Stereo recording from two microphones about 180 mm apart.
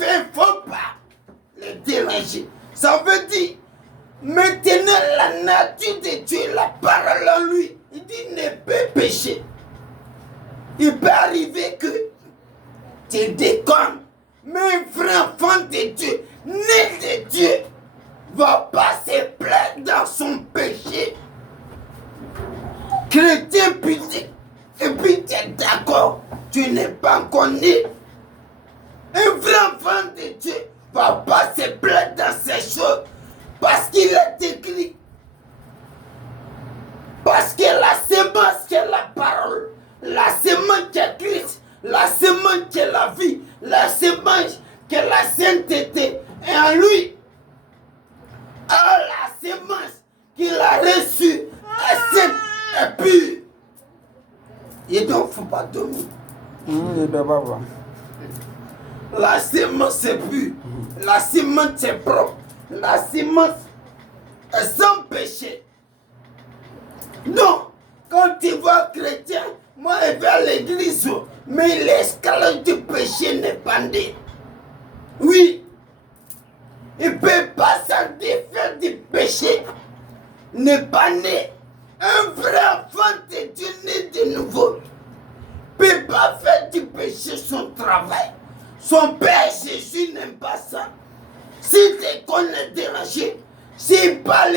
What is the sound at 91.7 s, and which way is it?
Speech, 15° left (ahead or behind).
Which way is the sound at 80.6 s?
20° left (ahead or behind).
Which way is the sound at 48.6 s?
20° left (ahead or behind).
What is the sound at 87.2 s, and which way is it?
Speech, 20° left (ahead or behind).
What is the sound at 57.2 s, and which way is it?
A man's voice, 10° left (ahead or behind).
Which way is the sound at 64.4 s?
20° left (ahead or behind).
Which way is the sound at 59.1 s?
20° left (ahead or behind).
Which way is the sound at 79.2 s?
20° left (ahead or behind).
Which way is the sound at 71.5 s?
20° left (ahead or behind).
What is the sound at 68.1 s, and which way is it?
Speech, 20° left (ahead or behind).